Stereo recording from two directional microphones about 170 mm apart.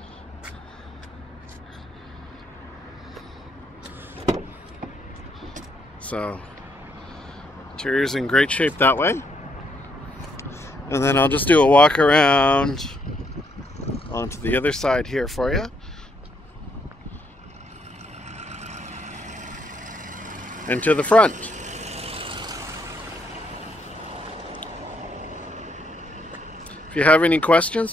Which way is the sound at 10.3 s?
15° left (ahead or behind).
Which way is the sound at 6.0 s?
10° left (ahead or behind).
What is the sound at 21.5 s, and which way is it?
Vehicle, 45° right (ahead or behind).